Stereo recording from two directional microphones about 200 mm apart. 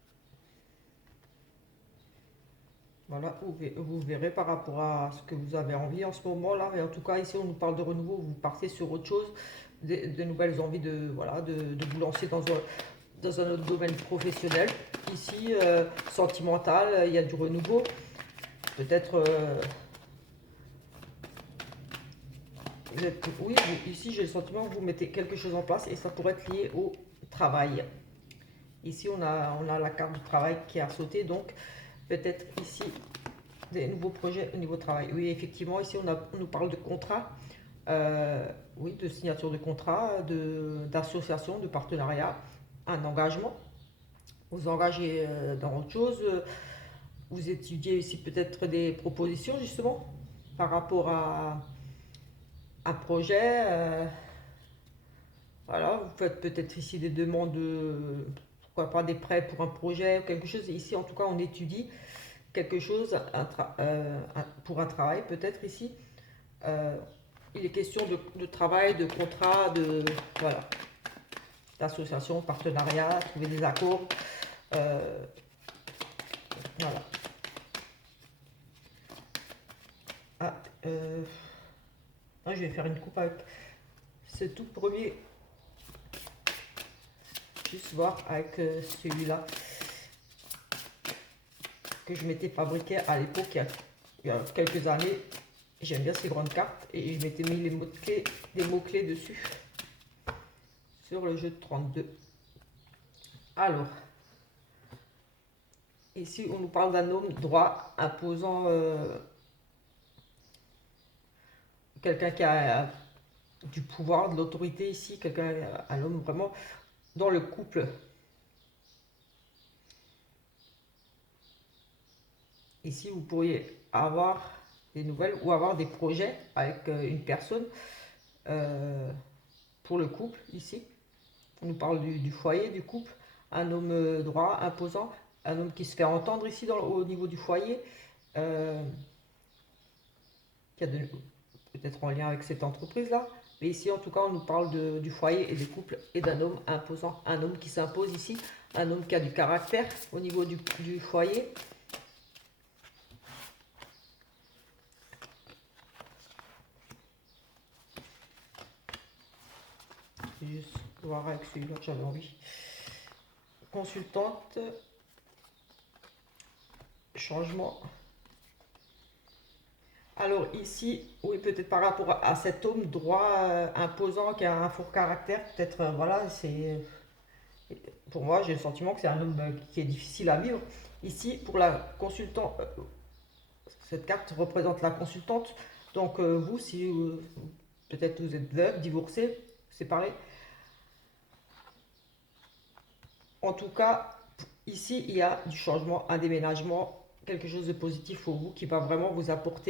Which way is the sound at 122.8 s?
45° left (ahead or behind).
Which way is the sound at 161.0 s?
40° left (ahead or behind).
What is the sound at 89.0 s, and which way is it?
Speech, 45° left (ahead or behind).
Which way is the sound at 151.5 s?
20° left (ahead or behind).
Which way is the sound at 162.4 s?
40° left (ahead or behind).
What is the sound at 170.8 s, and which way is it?
Speech, 45° left (ahead or behind).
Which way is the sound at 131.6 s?
45° left (ahead or behind).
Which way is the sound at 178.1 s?
45° left (ahead or behind).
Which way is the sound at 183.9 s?
45° left (ahead or behind).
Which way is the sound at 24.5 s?
45° left (ahead or behind).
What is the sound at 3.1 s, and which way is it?
Speech, 45° left (ahead or behind).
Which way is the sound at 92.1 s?
45° left (ahead or behind).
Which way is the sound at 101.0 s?
40° left (ahead or behind).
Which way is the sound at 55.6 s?
45° left (ahead or behind).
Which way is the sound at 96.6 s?
45° left (ahead or behind).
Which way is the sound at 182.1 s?
45° left (ahead or behind).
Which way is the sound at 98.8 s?
45° left (ahead or behind).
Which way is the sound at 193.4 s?
40° left (ahead or behind).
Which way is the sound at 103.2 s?
45° left (ahead or behind).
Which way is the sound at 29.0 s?
45° left (ahead or behind).